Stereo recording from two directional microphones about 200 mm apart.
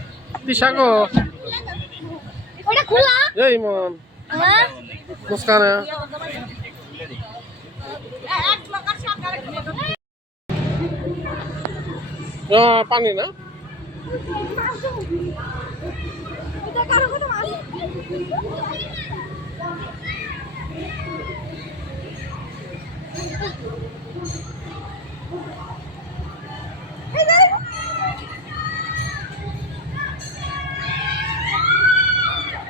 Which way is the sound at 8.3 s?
5° right (ahead or behind).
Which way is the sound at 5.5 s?
15° right (ahead or behind).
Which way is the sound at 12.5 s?
25° right (ahead or behind).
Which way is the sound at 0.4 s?
10° right (ahead or behind).